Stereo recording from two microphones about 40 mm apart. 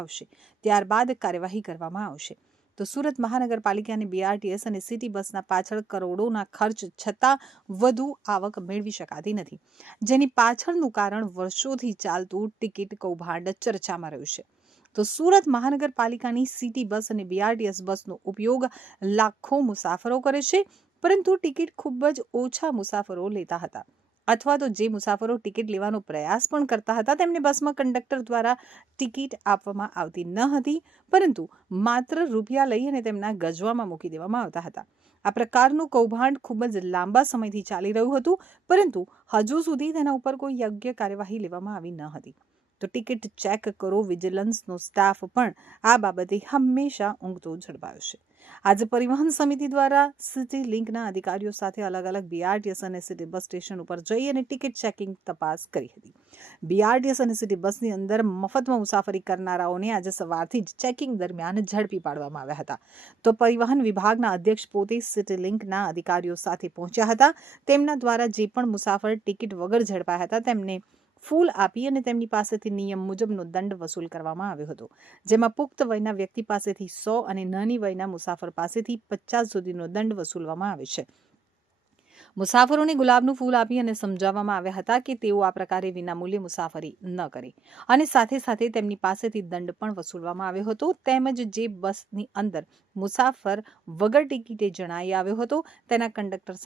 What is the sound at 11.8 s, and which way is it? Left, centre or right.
A woman's voice, right.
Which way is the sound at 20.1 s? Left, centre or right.
Right.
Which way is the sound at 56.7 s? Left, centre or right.
Right.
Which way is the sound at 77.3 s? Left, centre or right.
Right.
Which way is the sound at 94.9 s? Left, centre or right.
Right.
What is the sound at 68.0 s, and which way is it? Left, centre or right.
Speech, right.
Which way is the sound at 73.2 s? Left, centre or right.
Right.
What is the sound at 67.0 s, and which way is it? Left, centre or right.
A woman's voice, right.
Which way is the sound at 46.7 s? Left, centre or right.
Right.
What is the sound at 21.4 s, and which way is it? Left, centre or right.
Speech, right.